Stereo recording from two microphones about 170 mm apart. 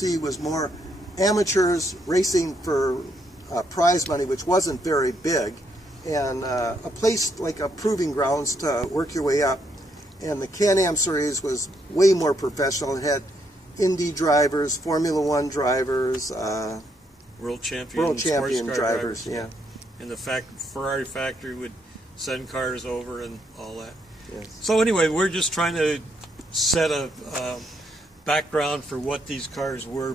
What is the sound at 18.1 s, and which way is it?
Speech, 20° left (ahead or behind).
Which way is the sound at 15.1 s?
20° left (ahead or behind).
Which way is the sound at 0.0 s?
20° left (ahead or behind).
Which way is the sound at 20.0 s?
Centre (ahead or behind).